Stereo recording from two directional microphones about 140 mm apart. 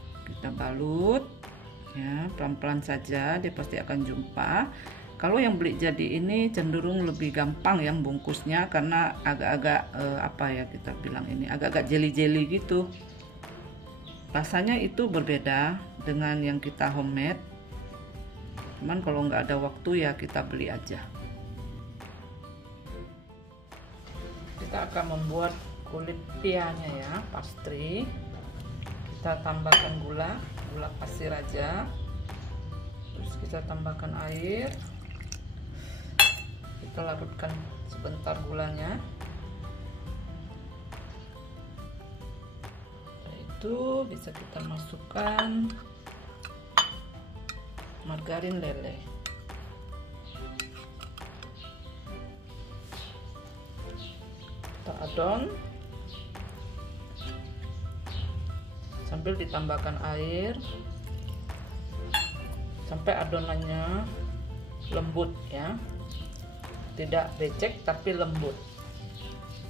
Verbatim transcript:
Kita balut ya, pelan-pelan saja, dia pasti akan jumpa. Kalau yang beli jadi ini cenderung lebih gampang ya bungkusnya, karena agak-agak eh, apa ya kita bilang ini agak-agak jeli-jeli gitu. Rasanya itu berbeda dengan yang kita homemade. Cuman kalau nggak ada waktu ya kita beli aja. Kita akan membuat kulit pianya ya, pastry. Kita tambahkan gula, gula pasir aja. Terus kita tambahkan air. Kita larutkan sebentar gulanya. Itu bisa kita masukkan margarin lele. Kita adon sambil ditambahkan air sampai adonannya lembut ya, tidak becek tapi lembut.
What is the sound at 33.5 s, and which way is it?
Speech, 30° right (ahead or behind).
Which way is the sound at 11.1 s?
75° right (ahead or behind).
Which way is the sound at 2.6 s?
90° right.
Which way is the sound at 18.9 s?
85° right.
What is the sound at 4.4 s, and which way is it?
Speech, 75° right (ahead or behind).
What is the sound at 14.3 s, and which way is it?
Speech, 70° right (ahead or behind).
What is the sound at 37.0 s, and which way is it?
Speech, 30° right (ahead or behind).